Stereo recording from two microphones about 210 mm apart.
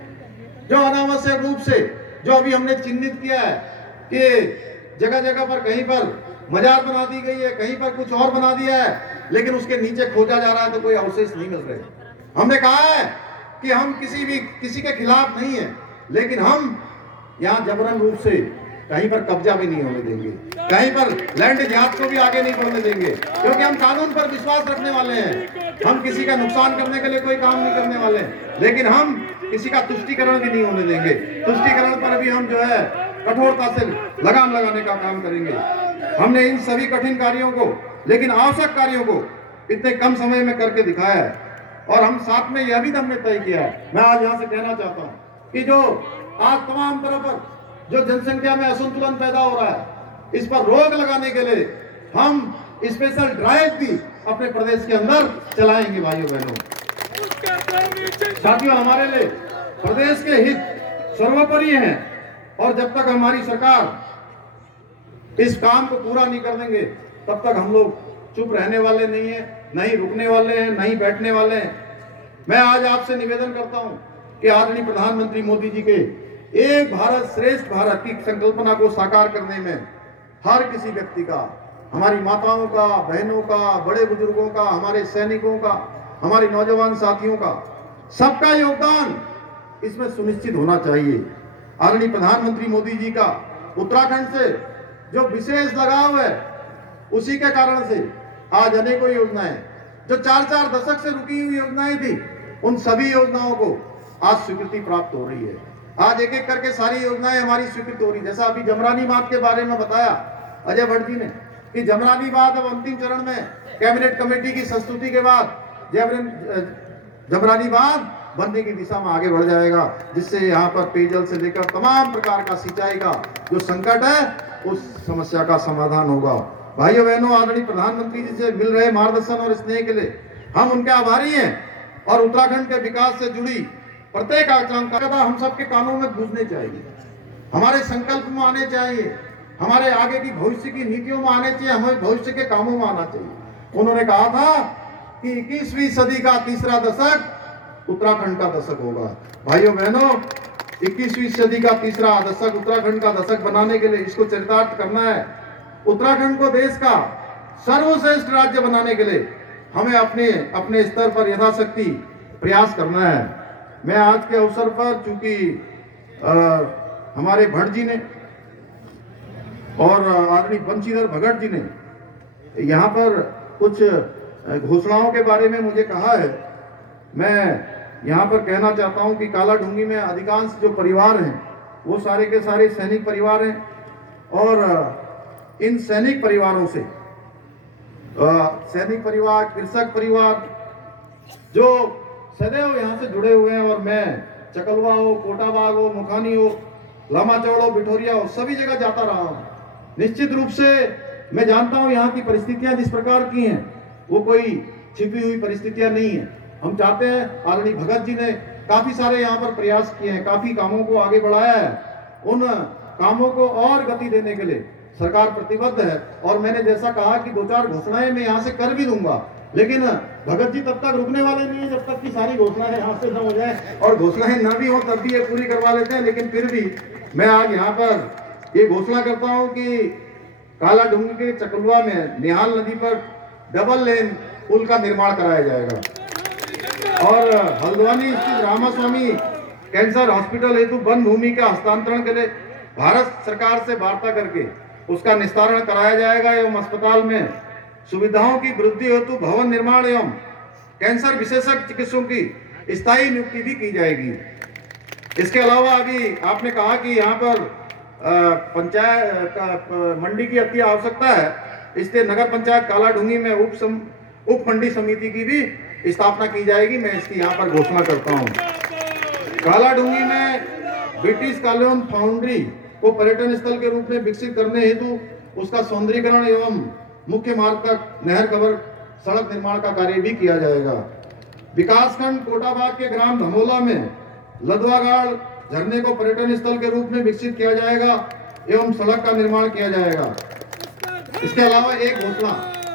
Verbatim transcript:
जो अनावश्यक रूप से जो अभी हमने चिन्हित किया है कि जगह जगह पर कहीं पर मजार बना दी गई है, कहीं पर कुछ और बना दिया है, लेकिन उसके नीचे खोजा जा रहा है तो कोई अवशेष नहीं मिल रहे। हमने कहा है कि हम किसी भी किसी के खिलाफ नहीं है, लेकिन हम यहाँ जबरन रूप से कहीं पर कब्जा भी नहीं होने देंगे, कहीं पर लैंड जिहाद को भी आगे नहीं बढ़ने देंगे, क्योंकि हम कानून पर विश्वास रखने वाले हैं। हम किसी का नुकसान करने के लिए कोई काम नहीं करने वाले, लेकिन हम किसी का तुष्टीकरण भी नहीं होने देंगे। तुष्टीकरण पर भी हम जो है कठोरता से लगाम लगाने का काम करेंगे। हमने इन सभी कठिन कार्यों को, लेकिन आवश्यक कार्यों को इतने कम समय में करके दिखाया है, और हम साथ में यह भी हमने तय किया है। मैं आज यहाँ से कहना चाहता हूँ कि जो आज तमाम तरह पर जो जनसंख्या में असंतुलन पैदा हो रहा है, इस पर रोक लगाने के लिए हम स्पेशल ड्राइव भी अपने प्रदेश के अंदर चलाएंगे। भाइयों बहनों, साथियों, हमारे लिए प्रदेश के हित सर्वोपरि हैं, और जब तक हमारी सरकार इस काम को पूरा नहीं कर देंगे तब तक हम लोग चुप रहने वाले नहीं है, नहीं रुकने वाले हैं, नहीं बैठने वाले हैं। मैं आज आपसे निवेदन करता हूं कि आदरणीय प्रधानमंत्री मोदी जी के एक भारत श्रेष्ठ भारत की संकल्पना को साकार करने में हर किसी व्यक्ति का, हमारी माताओं का, बहनों का, बड़े बुजुर्गों का, हमारे सैनिकों का, हमारे नौजवान साथियों का, सबका योगदान इसमें सुनिश्चित होना चाहिए। आदरणीय प्रधानमंत्री मोदी जी का उत्तराखंड से जो विशेष लगाव है, उसी के कारण से आज अनेकों योजनाएं जो चार चार दशक से रुकी हुई योजनाएं थी, उन सभी योजनाओं को आज स्वीकृति प्राप्त हो रही है। आज एक एक करके सारी योजनाएं हमारी स्वीकृत हो रही। जैसा अभी जमरानी बांध के बारे में बताया अजय भट्ट जी ने कि जमरानी बांध अब अंतिम चरण में कैबिनेट कमेटी की संस्तुति के बाद जमरानी बांध बनने की दिशा में आगे बढ़ जाएगा, जिससे यहाँ पर पेयजल से लेकर तमाम प्रकार का सिंचाई का जो संकट है उस समस्या का समाधान होगा। भाइयों बहनों, आदरणीय प्रधानमंत्री जी से मिल रहे मार्गदर्शन और स्नेह के लिए हम उनके आभारी हैं, और उत्तराखंड के विकास से जुड़ी प्रत्येक आकांक्षा हम सबके कानों में गूंजने चाहिए, हमारे संकल्प में आने चाहिए, हमारे आगे की भविष्य की नीतियों में आने चाहिए, हमें भविष्य के कामों में आना चाहिए। उन्होंने कहा था कि इक्कीसवीं सदी का तीसरा दशक उत्तराखंड का दशक होगा। भाइयों बहनों, इक्कीसवीं सदी का तीसरा दशक उत्तराखंड का दशक बनाने के लिए इसको चरितार्थ करना है। उत्तराखंड को देश का सर्वश्रेष्ठ राज्य बनाने के लिए हमें अपने अपने स्तर पर यथाशक्ति प्रयास करना है। मैं आज के अवसर पर, चूंकि हमारे भट्ट जी ने और आदरणीय बंशीधर भगत जी ने यहाँ पर कुछ घोषणाओं के बारे में मुझे कहा है, मैं यहाँ पर कहना चाहता हूँ कि कालाढूंगी में अधिकांश जो परिवार हैं वो सारे के सारे सैनिक परिवार हैं, और इन सैनिक परिवारों से सैनिक परिवार, कृषक परिवार जो सदैव यहाँ से जुड़े हुए हैं, और मैं चकलवा हो, कोटाबाग हो, मुखानी हो, लामाचौड़ हो, बिठोरिया हो, सभी जगह जाता रहा हूँ। निश्चित रूप से मैं जानता हूँ यहाँ की परिस्थितियाँ जिस प्रकार की हैं वो कोई छिपी हुई परिस्थितियाँ नहीं है। हम चाहते हैं, आदरणीय भगत जी ने काफी सारे यहाँ पर प्रयास किए हैं, काफी कामों को आगे बढ़ाया है। उन कामों को और गति देने के लिए सरकार प्रतिबद्ध है, और मैंने जैसा कहा कि दो चार घोषणाएं मैं यहाँ से कर भी दूंगा, लेकिन भगत जी तब तक रुकने वाले नहीं है जब तक कि सारी घोषणाएं यहाँ से न हो जाए, और घोषणाएं न भी हो तब भी ये पूरी करवा लेते हैं। लेकिन फिर भी मैं आज यहाँ पर ये घोषणा करता हूँ कि कालाढूंगी के चकलवा में निहाल नदी पर डबल लेन पुल का निर्माण कराया जाएगा, और हल्द्वानी स्थित रामास्वामी कैंसर हॉस्पिटल हेतु वन भूमि का हस्तांतरण के लिए भारत सरकार से वार्ता करके उसका निस्तारण कराया जाएगा, एवं अस्पताल में सुविधाओं की वृद्धि हेतु भवन निर्माण एवं कैंसर विशेषज्ञ चिकित्सकों की स्थायी नियुक्ति भी की जाएगी। इसके अलावा अभी आपने कहा कि यहाँ पर पंचायत मंडी की अति आवश्यकता है, इसलिए नगर पंचायत कालाढूंगी में उप सम, उप मंडी समिति की भी स्थापना की जाएगी। मैं इसकी यहाँ पर घोषणा करता हूँ। कालाढूंगी में ब्रिटिश कॉलोन फाउंड्री को पर्यटन स्थल के रूप में विकसित करने हेतु उसका सौंदर्यीकरण एवं मुख्य मार्ग तक नहर कवर सड़क निर्माण का कार्य भी किया जाएगा। विकासखंड कोटाबाग के ग्राम धमोला में लदवागाड़ झरने को पर्यटन स्थल के रूप में विकसित किया जाएगा एवं सड़क का निर्माण किया जाएगा। इसके अलावा एक घोषणा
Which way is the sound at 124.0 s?
70° left (ahead or behind).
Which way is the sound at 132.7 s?
65° left (ahead or behind).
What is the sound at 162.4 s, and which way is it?
A man's voice, 35° left (ahead or behind).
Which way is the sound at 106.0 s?
70° left (ahead or behind).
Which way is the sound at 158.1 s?
90° left.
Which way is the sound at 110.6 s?
70° left (ahead or behind).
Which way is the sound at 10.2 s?
55° left (ahead or behind).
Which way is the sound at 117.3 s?
70° left (ahead or behind).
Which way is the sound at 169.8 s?
70° left (ahead or behind).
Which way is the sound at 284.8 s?
15° left (ahead or behind).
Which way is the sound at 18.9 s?
65° left (ahead or behind).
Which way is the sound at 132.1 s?
35° left (ahead or behind).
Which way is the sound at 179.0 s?
70° left (ahead or behind).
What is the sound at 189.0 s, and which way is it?
Speech, 40° left (ahead or behind).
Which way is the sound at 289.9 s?
15° right (ahead or behind).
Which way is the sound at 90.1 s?
65° left (ahead or behind).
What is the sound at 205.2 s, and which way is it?
A man's voice, 35° left (ahead or behind).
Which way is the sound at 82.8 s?
70° left (ahead or behind).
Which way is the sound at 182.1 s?
70° left (ahead or behind).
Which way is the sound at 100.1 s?
65° left (ahead or behind).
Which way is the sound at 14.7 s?
30° left (ahead or behind).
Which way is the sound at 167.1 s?
70° left (ahead or behind).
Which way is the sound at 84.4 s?
35° left (ahead or behind).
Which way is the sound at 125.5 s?
65° left (ahead or behind).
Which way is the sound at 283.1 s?
35° left (ahead or behind).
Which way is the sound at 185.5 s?
75° left (ahead or behind).